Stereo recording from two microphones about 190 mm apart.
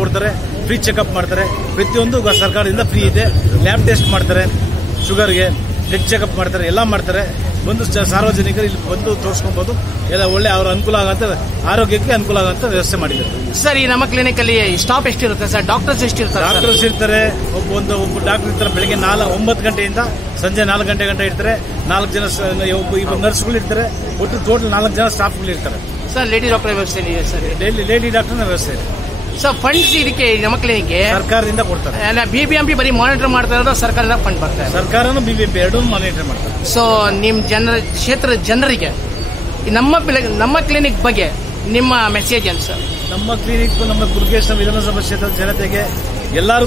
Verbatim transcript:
ಕೊಡ್ತಾರೆ, free checkup ಮಾಡ್ತಾರೆ. ಪ್ರತಿಯೊಂದು ಸರ್ಕಾರದಿಂದ ಫ್ರೀ ಇದೆ. ಲ್ಯಾಬ್ ಟೆಸ್ಟ್ ಮಾಡ್ತಾರೆ, ಶುಗರ್ಗೆ ಬ್ಲಡ್ ಚೆಕಪ್ ಮಾಡ್ತಾರೆ, ಎಲ್ಲ ಮಾಡ್ತಾರೆ. ಬಂದು ಸಾರ್ವಜನಿಕರು ಇಲ್ಲಿ ಬಂದು ತೋರಿಸ್ಕೊಬಹುದು. ಎಲ್ಲ ಒಳ್ಳೆ ಅವರ ಅನುಕೂಲ ಆಗಂತ, ಆರೋಗ್ಯಕ್ಕೆ ಅನುಕೂಲ ಆಗಂತ ವ್ಯವಸ್ಥೆ ಮಾಡಿದ್ದಾರೆ. ಸರ್, ಈ ನಮ್ಮ ಕ್ಲಿನಿಕ್ ಅಲ್ಲಿ ಸ್ಟಾಫ್ ಎಷ್ಟಿರುತ್ತೆ ಸರ್? ಡಾಕ್ಟರ್ಸ್ ಎಷ್ಟಿರ್ತಾರೆ? ಡಾಕ್ಟರ್ಸ್ ಇರ್ತಾರೆ. ಒಬ್ಬ ಒಂದು ಒಬ್ಬ ಡಾಕ್ಟರ್ ಇರ್ತಾರೆ. ಬೆಳಿಗ್ಗೆ ನಾಲ್ಕು ಒಂಬತ್ತು ಗಂಟೆಯಿಂದ ಸಂಜೆ ನಾಲ್ಕು ಗಂಟೆ ಗಂಟೆ ಇರ್ತಾರೆ. ನಾಲ್ಕು ಜನ ಒಬ್ಬ ಇಬ್ಬರು ನರ್ಸ್ಗಳು ಇರ್ತಾರೆ. ಒಟ್ಟು ಟೋಟಲ್ ನಾಲ್ಕು ಜನ ಸ್ಟಾಫ್ಗಳು ಇರ್ತಾರೆ. ಸರ್, ಲೇಡಿ ಡಾಕ್ಟರ್ ವ್ಯವಸ್ಥೆ ಇದೆ ಸರ್? ಲೇಡಿ ಡಾಕ್ಟರ್ನ ವ್ಯವಸ್ಥೆ ಇದೆ ಸರ್. ಫಂಡ್ಸ್ ಇದಕ್ಕೆ ನಮ್ಮ ಕ್ಲಿನಿಕ್ಗೆ ಸರ್ಕಾರದಿಂದ ಕೊಡ್ತಾರೆ. ಬಿಬಿಎಂಪಿ ಬರೀ ಮಾನಿಟರ್ ಮಾಡ್ತಾ ಇರೋದು, ಸರ್ಕಾರದಿಂದ ಫಂಡ್ ಬರ್ತಾರೆ? ಸರ್ಕಾರನು ಬಿಬಿಎಂಪಿ ಎರಡೂ ಮಾನಿಟರ್ ಮಾಡ್ತಾರೆ. ಸೊ ನಿಮ್ ಜನರ ಕ್ಷೇತ್ರದ ಜನರಿಗೆ ನಮ್ಮ ನಮ್ಮ ಕ್ಲಿನಿಕ್ ಬಗ್ಗೆ ನಿಮ್ಮ ಮೆಸೇಜ್ ಏನು ಸರ್? ನಮ್ಮ ಕ್ಲಿನಿಕ್ ನಮ್ಮ ಕುರುಗೇಶ್ವರ ವಿಧಾನಸಭಾ ಕ್ಷೇತ್ರದ ಜನತೆಗೆ ಎಲ್ಲರೂ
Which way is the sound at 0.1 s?
Centre (ahead or behind).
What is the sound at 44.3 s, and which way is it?
Speech, centre (ahead or behind).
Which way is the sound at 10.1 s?
Centre (ahead or behind).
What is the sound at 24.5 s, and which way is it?
Speech, 20° right (ahead or behind).